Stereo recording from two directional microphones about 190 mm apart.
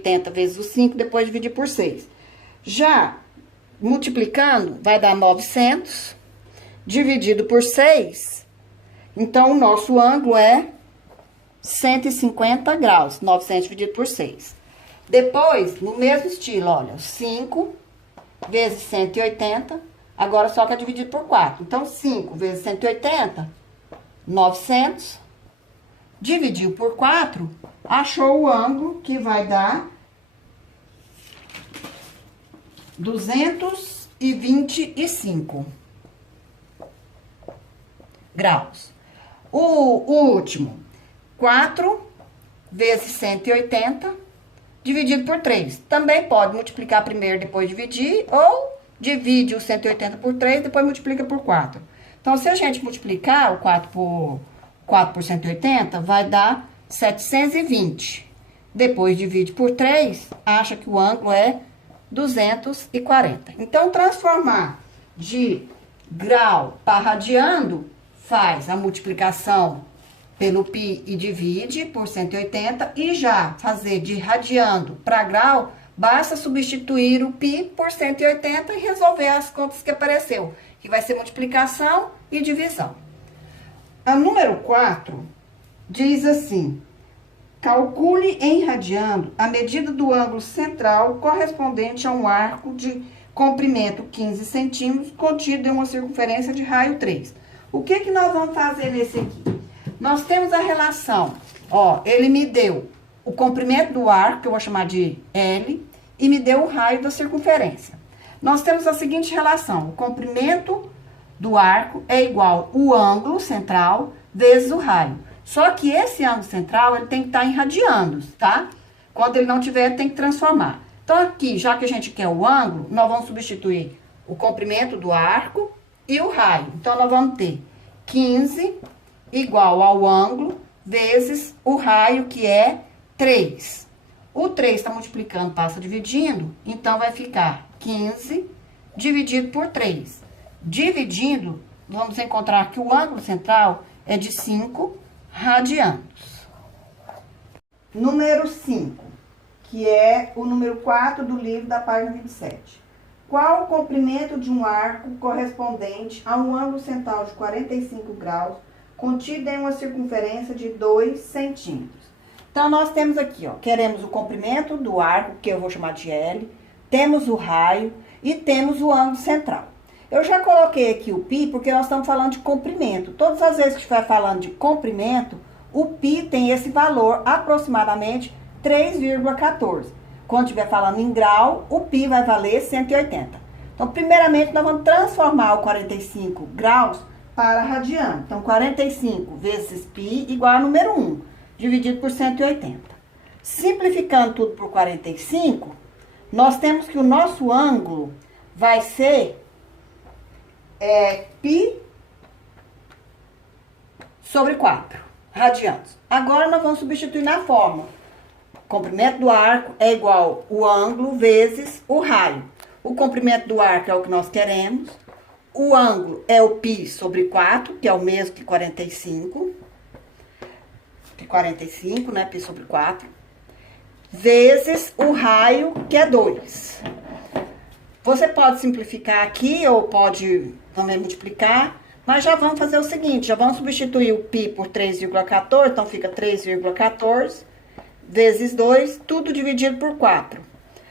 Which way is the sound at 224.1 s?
50° right (ahead or behind).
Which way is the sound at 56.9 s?
50° right (ahead or behind).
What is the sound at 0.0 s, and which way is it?
A woman's voice, 45° right (ahead or behind).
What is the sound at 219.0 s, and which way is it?
Speech, 50° right (ahead or behind).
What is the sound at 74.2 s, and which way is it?
Speech, 55° right (ahead or behind).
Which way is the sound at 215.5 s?
50° right (ahead or behind).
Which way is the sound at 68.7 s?
50° right (ahead or behind).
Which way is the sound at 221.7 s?
50° right (ahead or behind).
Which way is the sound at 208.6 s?
40° right (ahead or behind).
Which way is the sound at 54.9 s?
55° right (ahead or behind).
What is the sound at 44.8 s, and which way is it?
A woman's voice, 50° right (ahead or behind).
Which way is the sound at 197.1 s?
40° right (ahead or behind).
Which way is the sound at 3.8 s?
55° right (ahead or behind).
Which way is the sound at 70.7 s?
55° right (ahead or behind).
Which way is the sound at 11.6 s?
35° right (ahead or behind).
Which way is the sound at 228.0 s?
50° right (ahead or behind).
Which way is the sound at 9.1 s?
55° right (ahead or behind).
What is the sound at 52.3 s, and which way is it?
A woman's voice, 50° right (ahead or behind).